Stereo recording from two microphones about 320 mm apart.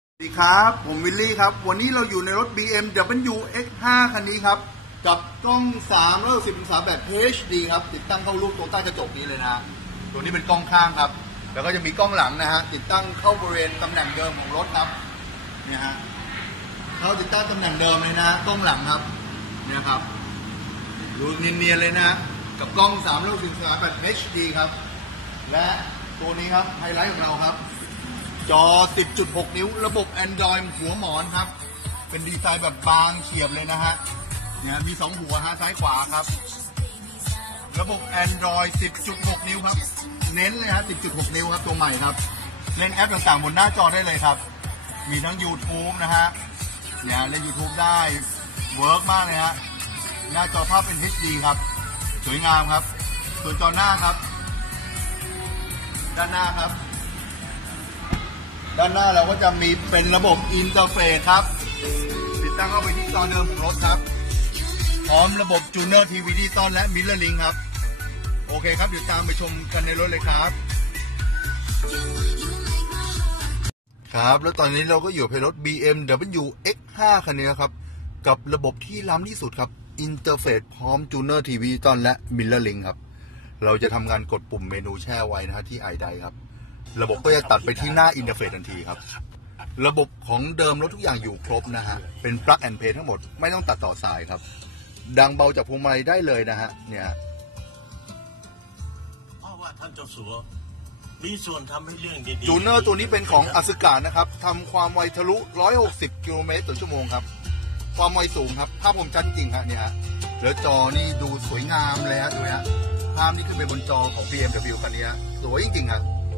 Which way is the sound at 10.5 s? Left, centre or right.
Centre.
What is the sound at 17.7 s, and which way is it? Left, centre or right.
A man's voice, left.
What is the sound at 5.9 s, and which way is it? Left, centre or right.
A man's voice, left.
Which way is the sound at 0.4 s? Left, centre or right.
Centre.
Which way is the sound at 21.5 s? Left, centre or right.
Centre.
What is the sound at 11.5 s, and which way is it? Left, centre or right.
A man's voice, centre.